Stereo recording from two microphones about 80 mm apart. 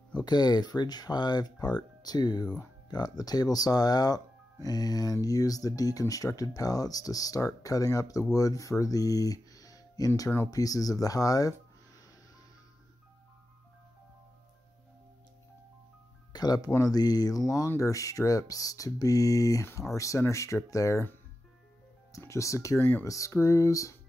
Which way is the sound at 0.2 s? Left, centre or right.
Left.